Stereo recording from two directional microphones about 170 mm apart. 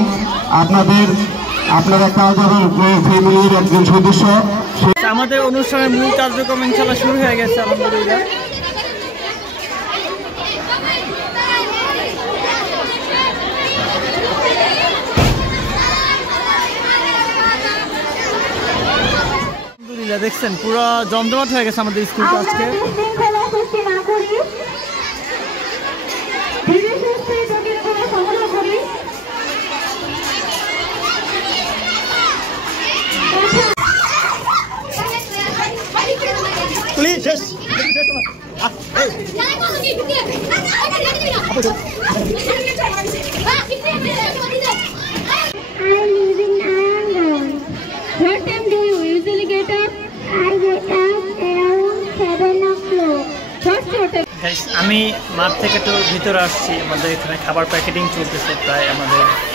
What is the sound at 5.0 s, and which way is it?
Speech, 5° left (ahead or behind).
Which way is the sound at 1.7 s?
20° right (ahead or behind).